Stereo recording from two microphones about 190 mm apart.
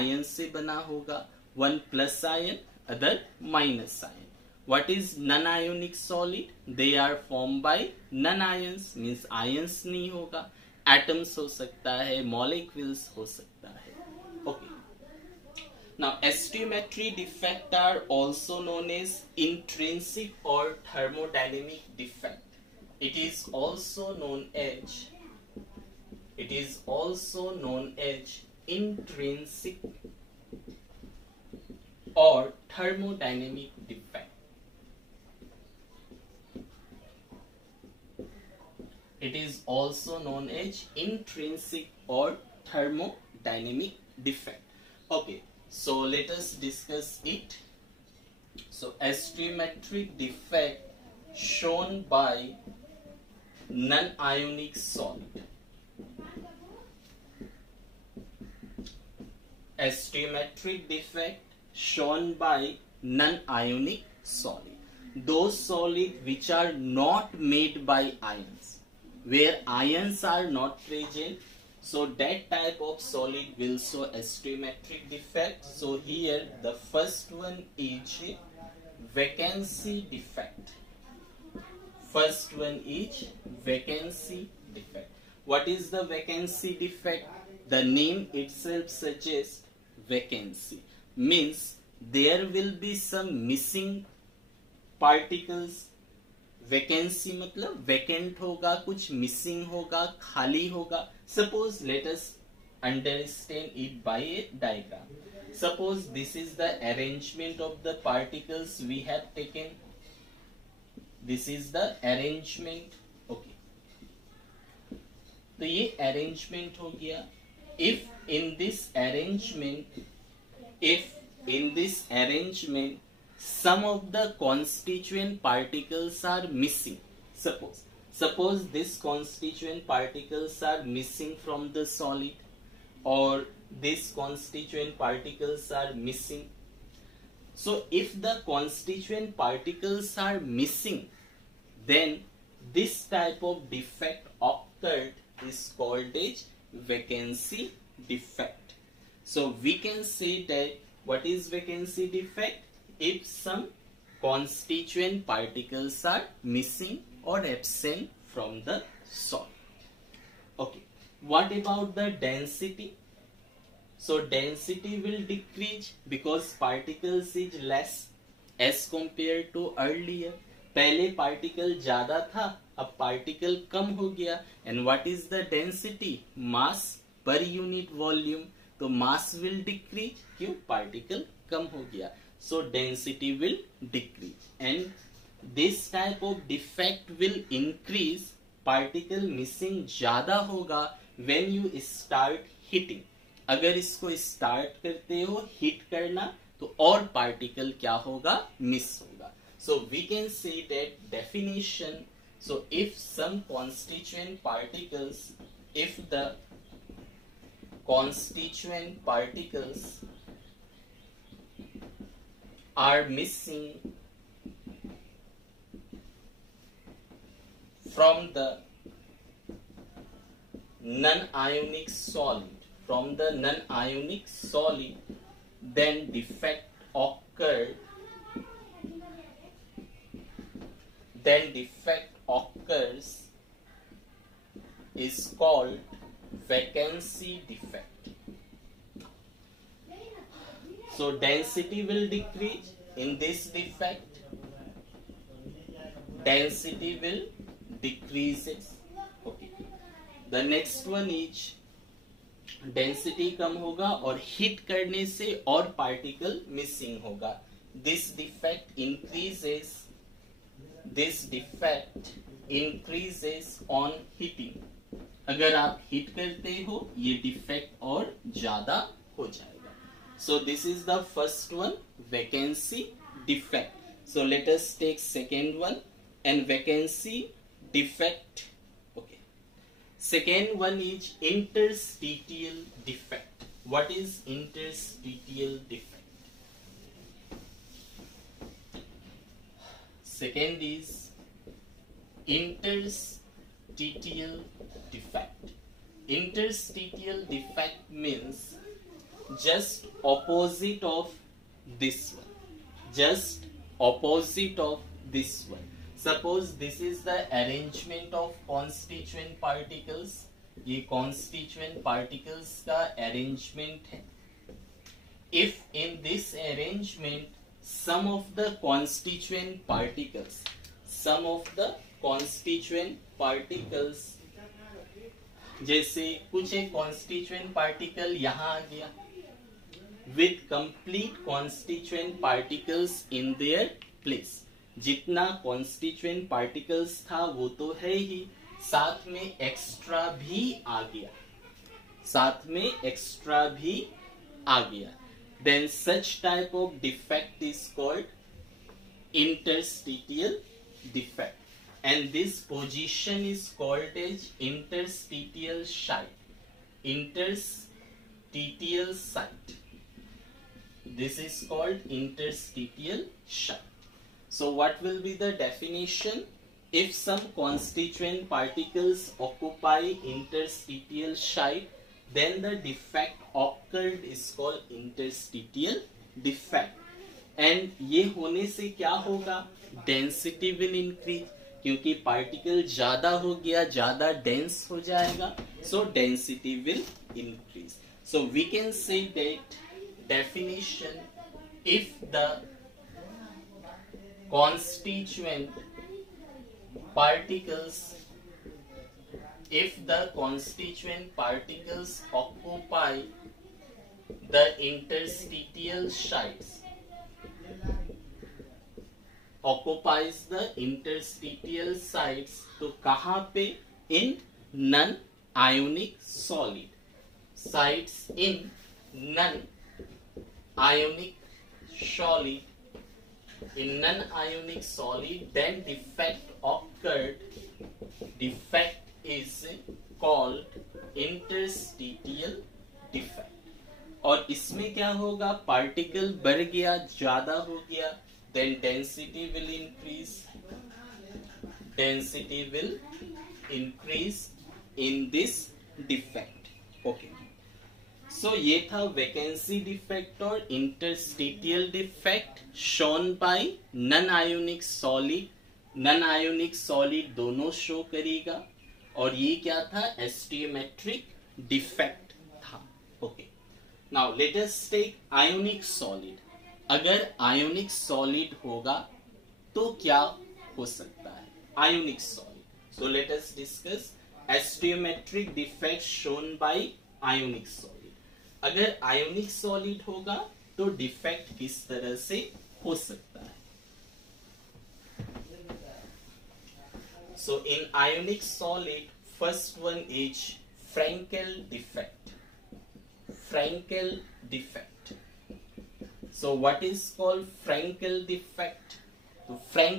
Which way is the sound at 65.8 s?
10° left (ahead or behind).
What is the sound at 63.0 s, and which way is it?
Speech, 15° left (ahead or behind).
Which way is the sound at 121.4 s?
25° left (ahead or behind).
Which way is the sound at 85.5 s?
20° left (ahead or behind).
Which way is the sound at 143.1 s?
Centre (ahead or behind).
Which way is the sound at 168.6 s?
Centre (ahead or behind).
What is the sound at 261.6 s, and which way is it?
Speech, 15° left (ahead or behind).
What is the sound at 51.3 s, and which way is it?
Speech, 20° left (ahead or behind).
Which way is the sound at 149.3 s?
30° left (ahead or behind).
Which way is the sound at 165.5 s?
Centre (ahead or behind).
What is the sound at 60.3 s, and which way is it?
Speech, 20° left (ahead or behind).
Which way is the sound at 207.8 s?
15° left (ahead or behind).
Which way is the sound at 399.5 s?
20° left (ahead or behind).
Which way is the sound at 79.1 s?
15° left (ahead or behind).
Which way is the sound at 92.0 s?
15° left (ahead or behind).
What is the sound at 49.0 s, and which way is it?
Speech, 20° left (ahead or behind).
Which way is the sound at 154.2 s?
Centre (ahead or behind).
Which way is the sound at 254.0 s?
Centre (ahead or behind).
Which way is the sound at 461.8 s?
5° left (ahead or behind).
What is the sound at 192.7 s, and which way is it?
Speech, centre (ahead or behind).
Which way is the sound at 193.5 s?
10° left (ahead or behind).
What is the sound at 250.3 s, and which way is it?
A woman's voice, 20° left (ahead or behind).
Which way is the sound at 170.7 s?
Centre (ahead or behind).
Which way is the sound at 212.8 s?
10° left (ahead or behind).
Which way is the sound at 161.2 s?
Centre (ahead or behind).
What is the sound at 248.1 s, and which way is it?
Speech, 15° left (ahead or behind).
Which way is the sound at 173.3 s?
Centre (ahead or behind).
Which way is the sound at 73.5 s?
25° left (ahead or behind).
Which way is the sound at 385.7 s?
30° left (ahead or behind).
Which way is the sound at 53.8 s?
15° left (ahead or behind).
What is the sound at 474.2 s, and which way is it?
Speech, 15° left (ahead or behind).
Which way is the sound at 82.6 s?
10° left (ahead or behind).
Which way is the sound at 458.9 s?
Centre (ahead or behind).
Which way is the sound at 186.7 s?
Centre (ahead or behind).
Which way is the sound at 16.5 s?
35° left (ahead or behind).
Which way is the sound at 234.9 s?
20° left (ahead or behind).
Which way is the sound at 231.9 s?
20° left (ahead or behind).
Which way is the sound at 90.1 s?
30° left (ahead or behind).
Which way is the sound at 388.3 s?
35° left (ahead or behind).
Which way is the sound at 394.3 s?
5° left (ahead or behind).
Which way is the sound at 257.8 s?
20° left (ahead or behind).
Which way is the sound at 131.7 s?
10° left (ahead or behind).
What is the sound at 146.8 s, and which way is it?
Speech, 30° left (ahead or behind).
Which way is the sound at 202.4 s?
5° left (ahead or behind).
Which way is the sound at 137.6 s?
5° left (ahead or behind).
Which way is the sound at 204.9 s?
20° left (ahead or behind).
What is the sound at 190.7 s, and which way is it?
Speech, 10° left (ahead or behind).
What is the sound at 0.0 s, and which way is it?
Speech, 15° left (ahead or behind).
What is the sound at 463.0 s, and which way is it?
Speech, 10° left (ahead or behind).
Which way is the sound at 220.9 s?
15° left (ahead or behind).